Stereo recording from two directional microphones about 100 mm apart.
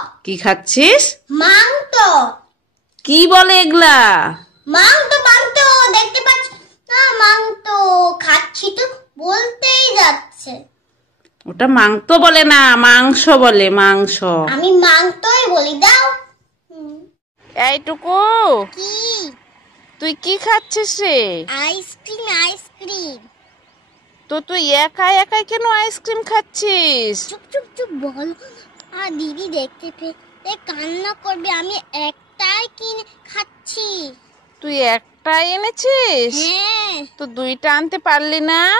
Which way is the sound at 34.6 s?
40° left (ahead or behind).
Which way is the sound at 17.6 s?
40° left (ahead or behind).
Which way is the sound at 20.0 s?
45° left (ahead or behind).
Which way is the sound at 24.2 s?
45° left (ahead or behind).